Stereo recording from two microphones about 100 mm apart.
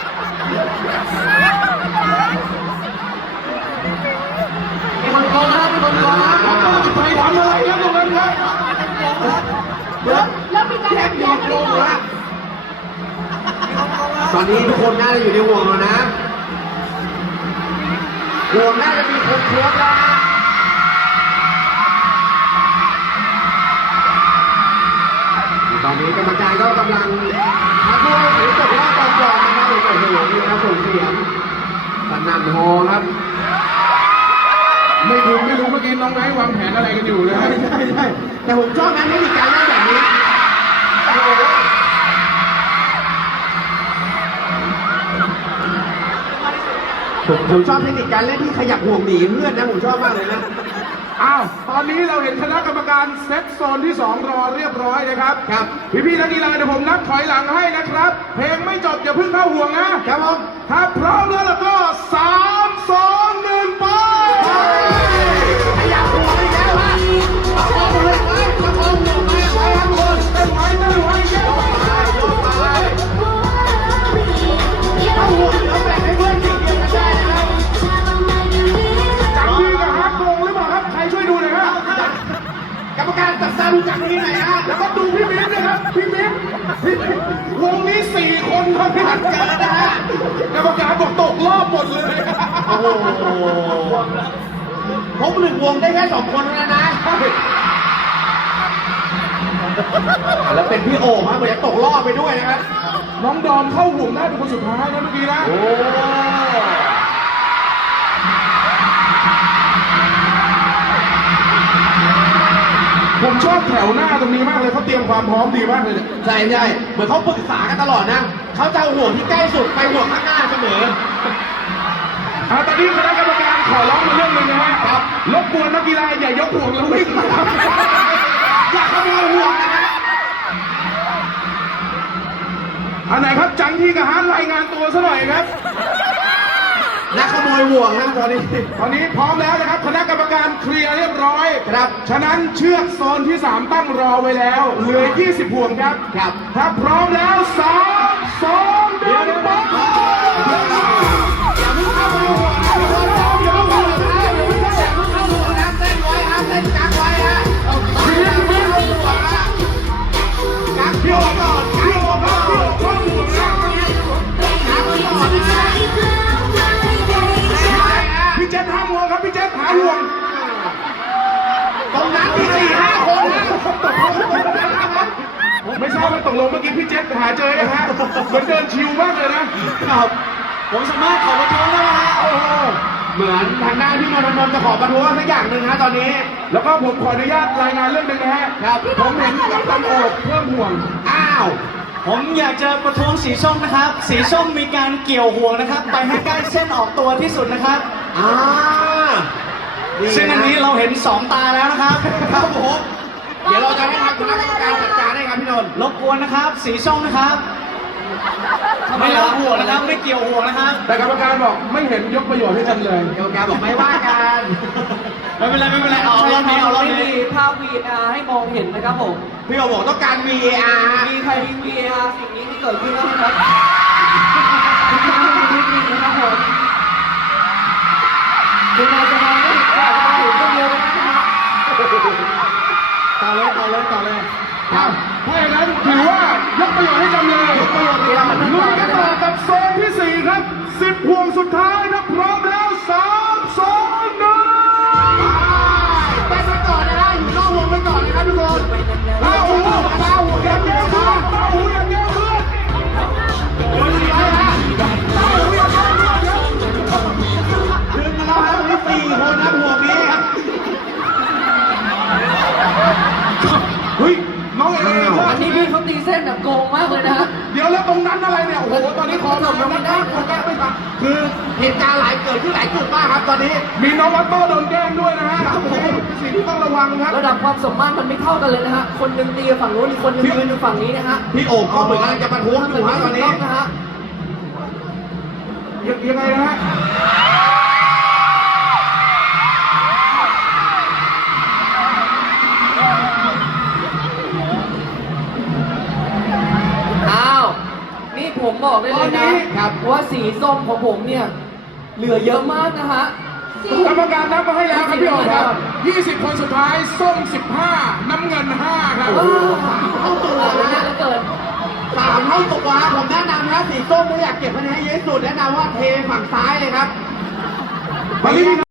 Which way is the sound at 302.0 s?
15° right (ahead or behind).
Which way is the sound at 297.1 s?
15° right (ahead or behind).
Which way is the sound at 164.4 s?
25° right (ahead or behind).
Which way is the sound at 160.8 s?
30° right (ahead or behind).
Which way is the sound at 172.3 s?
15° right (ahead or behind).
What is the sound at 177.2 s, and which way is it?
Speech, 25° right (ahead or behind).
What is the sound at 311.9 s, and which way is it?
A woman's voice, 15° right (ahead or behind).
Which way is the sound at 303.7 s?
15° right (ahead or behind).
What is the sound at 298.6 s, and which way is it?
A woman's voice, 15° right (ahead or behind).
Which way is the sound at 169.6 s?
20° right (ahead or behind).